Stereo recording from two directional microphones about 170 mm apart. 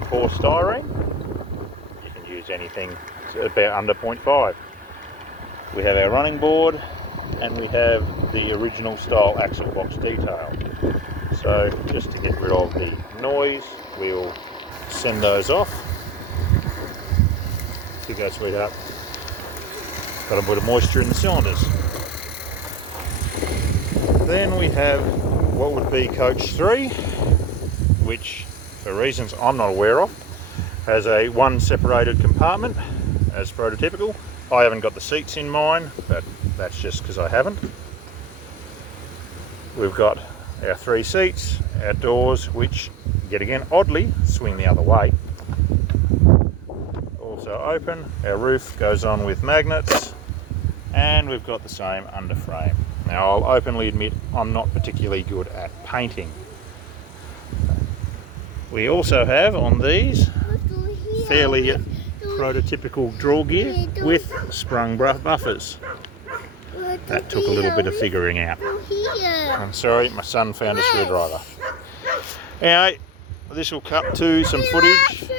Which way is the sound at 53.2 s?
15° left (ahead or behind).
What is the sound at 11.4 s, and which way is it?
Speech, 25° left (ahead or behind).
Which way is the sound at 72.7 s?
10° left (ahead or behind).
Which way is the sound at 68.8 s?
75° left (ahead or behind).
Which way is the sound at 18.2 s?
20° left (ahead or behind).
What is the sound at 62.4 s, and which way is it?
Speech, 30° left (ahead or behind).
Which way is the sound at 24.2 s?
20° left (ahead or behind).